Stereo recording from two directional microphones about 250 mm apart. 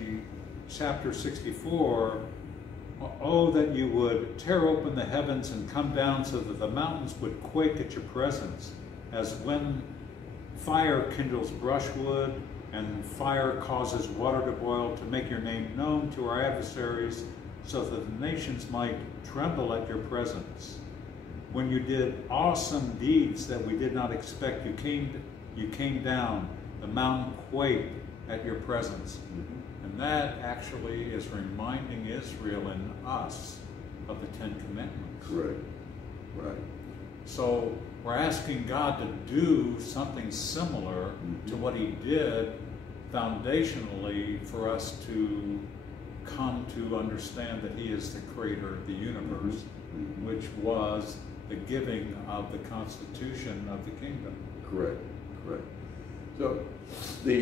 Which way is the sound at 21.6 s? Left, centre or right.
Centre.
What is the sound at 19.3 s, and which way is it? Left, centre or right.
A man's voice, centre.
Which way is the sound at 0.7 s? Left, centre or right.
Centre.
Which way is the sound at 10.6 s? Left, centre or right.
Centre.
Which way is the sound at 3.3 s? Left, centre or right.
Centre.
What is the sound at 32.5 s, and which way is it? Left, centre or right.
A man's voice, centre.